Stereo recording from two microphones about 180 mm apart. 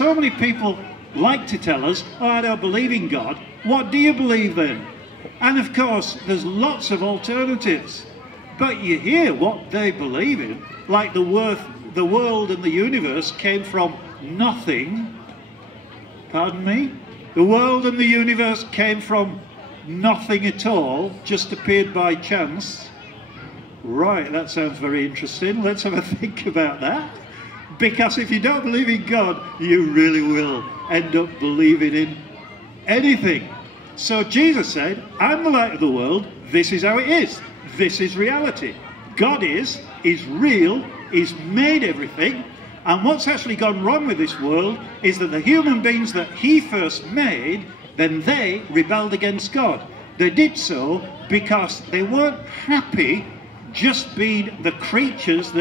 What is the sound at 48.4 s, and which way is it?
A man's voice, 90° right.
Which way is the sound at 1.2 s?
90° right.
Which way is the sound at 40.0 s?
90° right.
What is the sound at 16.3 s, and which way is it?
A man's voice, 90° right.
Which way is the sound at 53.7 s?
90° right.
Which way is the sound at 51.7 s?
90° right.